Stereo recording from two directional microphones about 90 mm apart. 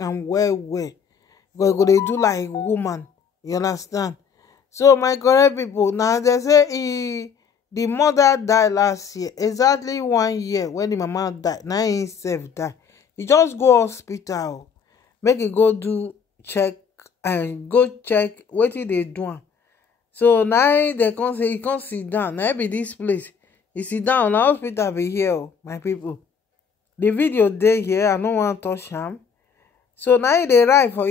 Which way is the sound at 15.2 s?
30° left (ahead or behind).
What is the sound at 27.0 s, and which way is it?
Speech, 20° left (ahead or behind).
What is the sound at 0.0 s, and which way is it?
Speech, 35° left (ahead or behind).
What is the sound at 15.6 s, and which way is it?
A woman's voice, 25° left (ahead or behind).